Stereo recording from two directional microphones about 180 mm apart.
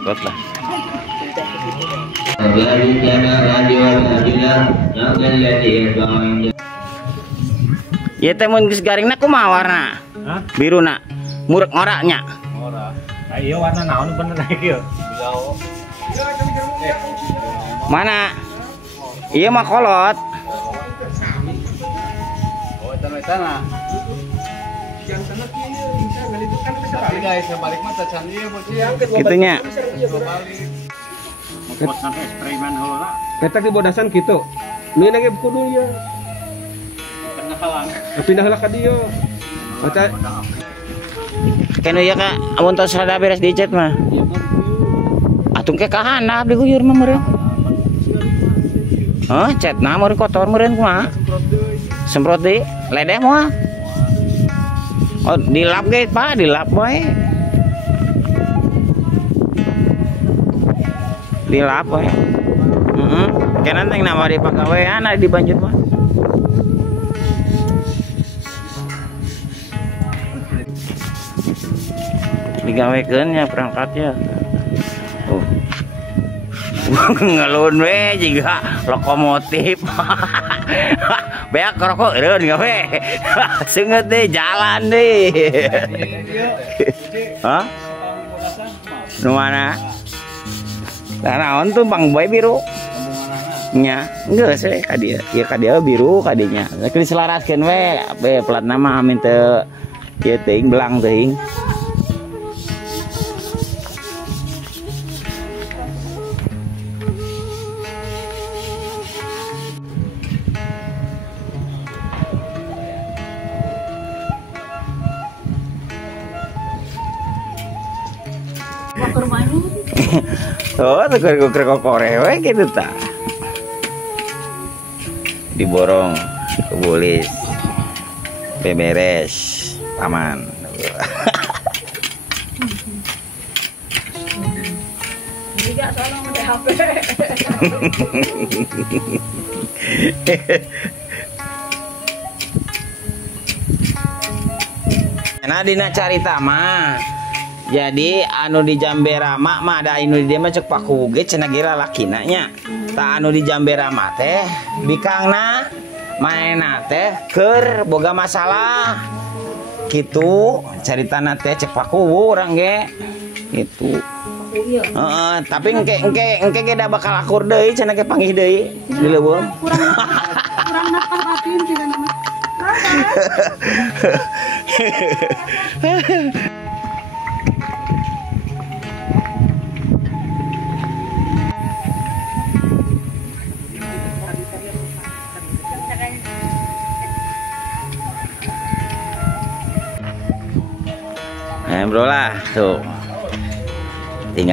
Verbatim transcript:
Buatlah. Ya temun geus garingna kumaha warna? Hah? Biruna. Murek ngoraknya. Ngora. Ayo warna naon bener ieu? Bilau. Mana? Iya mah kolot. Oh, etan-etan. Tapi guys, balik mah tacan ieu beuki ya. Kitunya. Buat sampai eksperimen heula. Eta di bodasan kitu. Nu lagi kudu ieu. Tengah halang. Pindah heula ka dieu. Baca. Kanu ya Kak, amun tos rada beres dicet mah. Atung ke ka handap diguyur mah meureun. Hah, catna meureun kotor meureun kumaha? Semprot deui, ledeh moal. Oh, dilap ge, Pak, dilap wae. Dilap wae. Heeh. Kenan teh nama di pagawean di Banjur mah. Digawekeun nya perangkatnya. Oh. Ngalun we jiga lokomotif. Beak rokok eureun gawe. Seungeut deui jalan deui. Hah? Nu mana? Tah naon tuh Bang Boy biru? Nya, geus we ka dieu. Ieu ka dieu biru kadinya. Sakeun diselaraskeun we, we plat nama amin teu ieu teuing belang teuing. Oh, tegur-tegur kokore gitu ta. Diborong ke bulis. Beberes, aman. Juga tolong pakai H P. Nah, dina carita mah. Jadi anu di Jamberama mah ada anu di dia mah cek paku ge cenah gira lakina nya. Ta anu di Jamberama teh bikangna manehna teh keur boga masalah. Kitu caritana teh cek paku urang ge. Gitu. Heeh, tapi engke engke engke ge da bakal akur deui cenah ge panggih deui di leuweung. Kurang kurang napah batin cenah mah. Bro lah tuh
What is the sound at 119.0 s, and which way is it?
Music, 10° right (ahead or behind).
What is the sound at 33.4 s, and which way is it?
Speech, 75° left (ahead or behind).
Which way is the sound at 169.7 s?
20° right (ahead or behind).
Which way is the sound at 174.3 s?
30° right (ahead or behind).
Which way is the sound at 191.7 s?
Centre (ahead or behind).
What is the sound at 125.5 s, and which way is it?
Speech, 5° right (ahead or behind).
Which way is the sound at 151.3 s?
25° right (ahead or behind).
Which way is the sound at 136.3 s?
55° right (ahead or behind).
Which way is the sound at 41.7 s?
5° right (ahead or behind).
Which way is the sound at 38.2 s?
80° left.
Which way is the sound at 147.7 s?
30° right (ahead or behind).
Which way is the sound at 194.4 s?
Centre (ahead or behind).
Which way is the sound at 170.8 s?
25° right (ahead or behind).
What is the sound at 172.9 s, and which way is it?
Chuckle, 20° right (ahead or behind).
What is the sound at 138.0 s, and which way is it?
Music, 10° right (ahead or behind).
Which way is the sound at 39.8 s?
90° left.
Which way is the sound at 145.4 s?
20° right (ahead or behind).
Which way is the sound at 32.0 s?
Centre (ahead or behind).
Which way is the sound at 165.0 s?
30° right (ahead or behind).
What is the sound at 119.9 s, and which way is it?
Speech, 5° right (ahead or behind).